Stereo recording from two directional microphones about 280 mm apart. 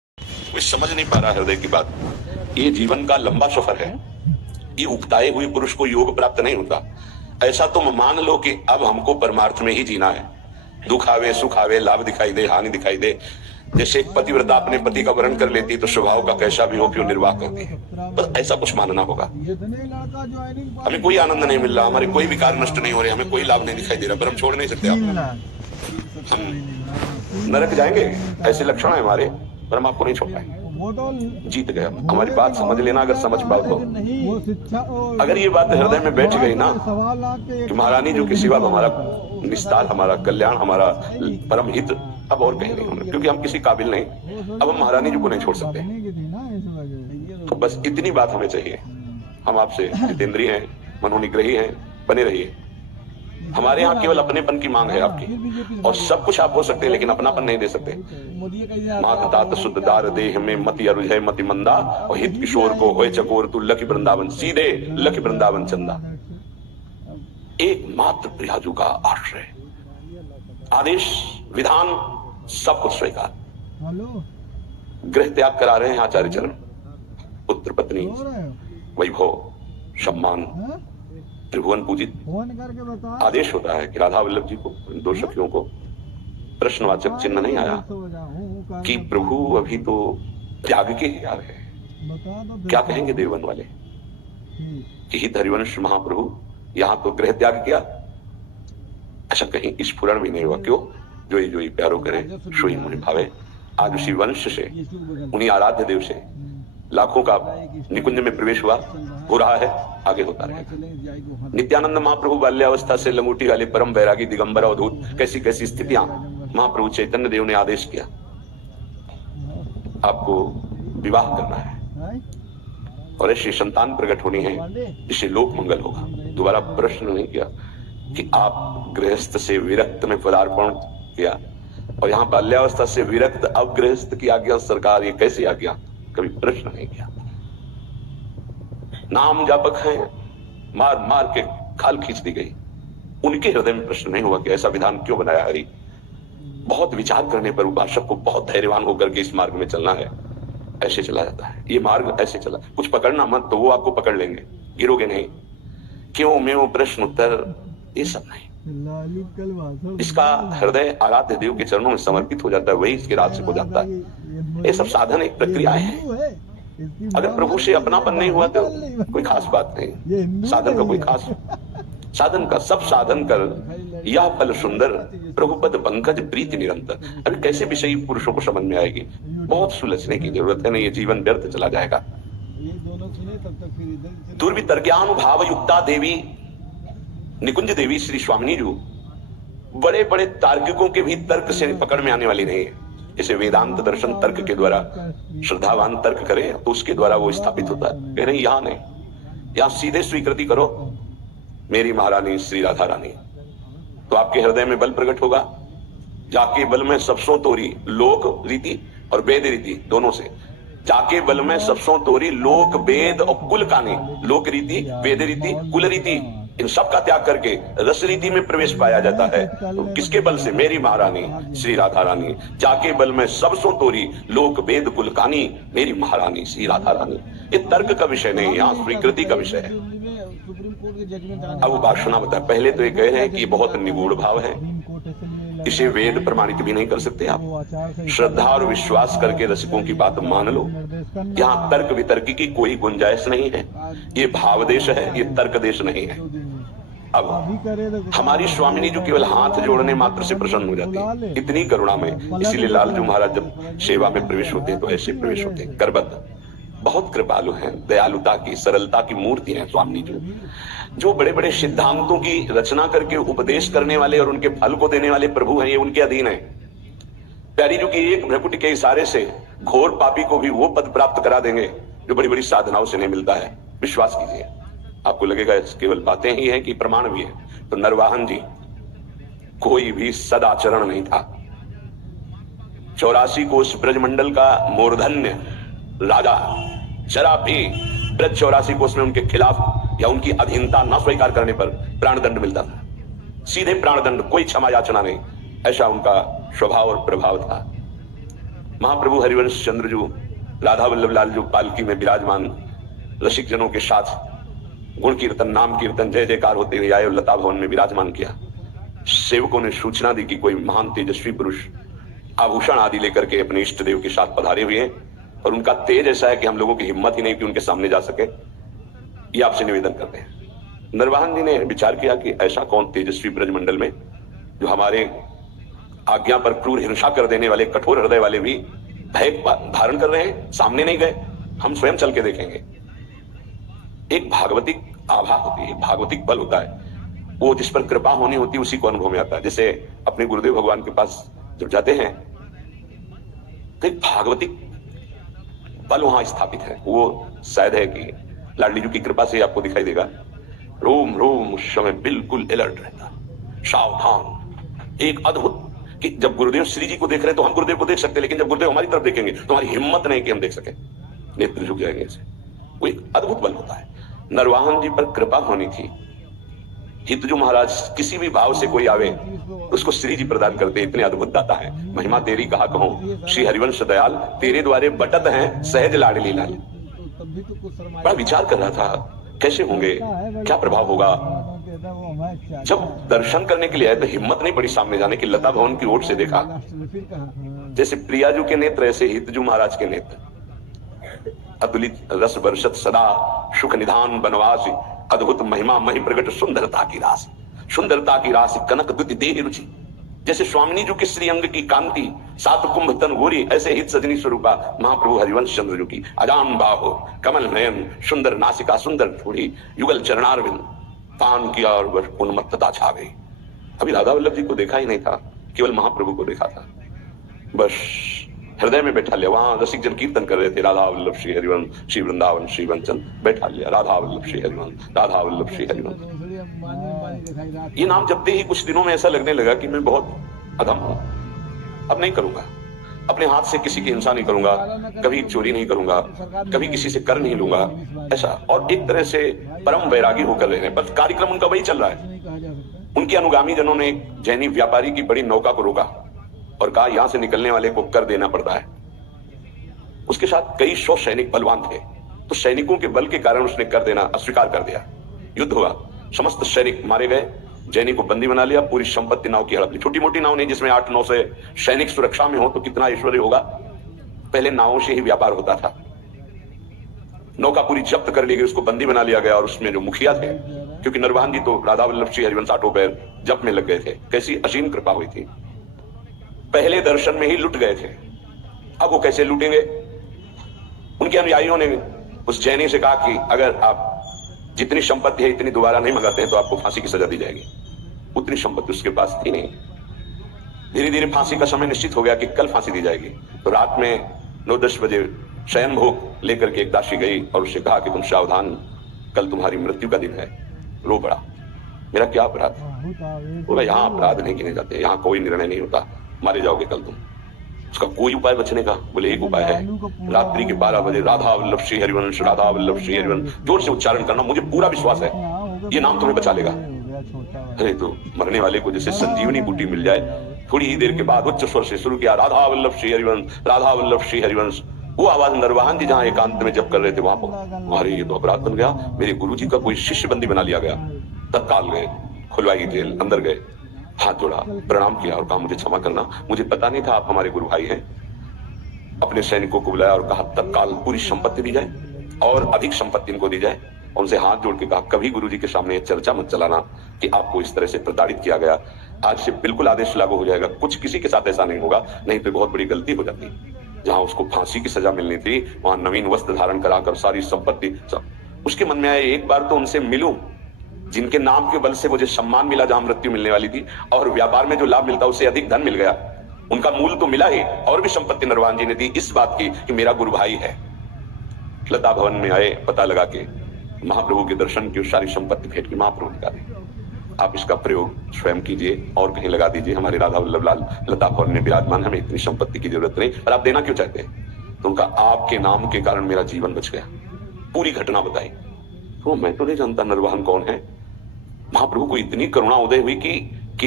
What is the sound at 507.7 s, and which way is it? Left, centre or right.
A man's voice, right.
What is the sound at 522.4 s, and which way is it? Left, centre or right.
A man's voice, right.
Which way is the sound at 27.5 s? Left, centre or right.
Right.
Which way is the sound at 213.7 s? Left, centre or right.
Right.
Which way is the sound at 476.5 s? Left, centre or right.
Right.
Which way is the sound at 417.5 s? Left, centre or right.
Right.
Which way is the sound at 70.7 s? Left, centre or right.
Right.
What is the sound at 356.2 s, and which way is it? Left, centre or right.
A man's voice, right.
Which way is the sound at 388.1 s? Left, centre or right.
Right.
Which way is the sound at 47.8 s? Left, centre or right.
Right.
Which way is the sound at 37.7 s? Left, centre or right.
Right.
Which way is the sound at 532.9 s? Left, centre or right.
Right.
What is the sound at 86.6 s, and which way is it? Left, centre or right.
A man's voice, right.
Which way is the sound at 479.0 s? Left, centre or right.
Right.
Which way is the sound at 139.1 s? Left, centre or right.
Right.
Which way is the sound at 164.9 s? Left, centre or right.
Right.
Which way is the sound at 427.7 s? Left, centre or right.
Right.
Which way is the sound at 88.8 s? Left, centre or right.
Right.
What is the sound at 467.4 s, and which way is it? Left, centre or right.
A man's voice, right.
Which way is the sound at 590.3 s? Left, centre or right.
Right.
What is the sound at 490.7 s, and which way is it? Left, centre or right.
A man's voice, right.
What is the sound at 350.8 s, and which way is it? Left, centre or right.
Speech, right.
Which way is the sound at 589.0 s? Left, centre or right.
Right.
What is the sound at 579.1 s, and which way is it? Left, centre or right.
A man's voice, right.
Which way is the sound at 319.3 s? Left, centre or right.
Right.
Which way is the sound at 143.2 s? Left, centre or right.
Right.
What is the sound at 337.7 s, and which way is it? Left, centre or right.
A man's voice, right.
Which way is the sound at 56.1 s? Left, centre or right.
Right.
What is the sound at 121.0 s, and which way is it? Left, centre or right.
A man's voice, right.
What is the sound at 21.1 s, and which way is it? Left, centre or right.
A man's voice, right.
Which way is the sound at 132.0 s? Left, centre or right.
Right.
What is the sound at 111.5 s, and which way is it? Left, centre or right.
A man's voice, right.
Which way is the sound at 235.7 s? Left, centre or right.
Right.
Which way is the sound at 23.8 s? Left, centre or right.
Right.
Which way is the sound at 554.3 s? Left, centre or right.
Right.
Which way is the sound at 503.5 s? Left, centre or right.
Right.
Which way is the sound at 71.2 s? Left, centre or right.
Right.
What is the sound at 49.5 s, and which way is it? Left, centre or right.
A man's voice, right.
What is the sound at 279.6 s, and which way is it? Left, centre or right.
A man's voice, right.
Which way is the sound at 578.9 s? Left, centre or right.
Right.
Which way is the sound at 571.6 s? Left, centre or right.
Right.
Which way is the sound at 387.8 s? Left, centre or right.
Right.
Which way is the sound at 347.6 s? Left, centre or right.
Right.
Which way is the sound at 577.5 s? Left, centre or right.
Right.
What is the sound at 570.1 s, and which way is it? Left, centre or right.
A man's voice, right.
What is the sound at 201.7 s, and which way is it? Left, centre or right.
A man's voice, right.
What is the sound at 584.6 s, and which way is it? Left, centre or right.
A man's voice, right.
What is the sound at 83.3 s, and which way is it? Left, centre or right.
A man's voice, right.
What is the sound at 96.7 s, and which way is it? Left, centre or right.
A man's voice, right.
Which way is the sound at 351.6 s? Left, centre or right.
Right.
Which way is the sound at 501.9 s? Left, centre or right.
Right.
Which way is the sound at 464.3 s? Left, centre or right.
Right.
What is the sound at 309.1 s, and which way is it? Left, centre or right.
A man's voice, right.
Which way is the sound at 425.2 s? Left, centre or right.
Right.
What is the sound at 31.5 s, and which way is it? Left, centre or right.
A man's voice, right.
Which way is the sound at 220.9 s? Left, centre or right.
Right.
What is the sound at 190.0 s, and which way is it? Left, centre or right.
A man's voice, right.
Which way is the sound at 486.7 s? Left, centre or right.
Right.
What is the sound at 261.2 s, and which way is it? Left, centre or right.
A man's voice, right.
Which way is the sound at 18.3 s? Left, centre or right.
Right.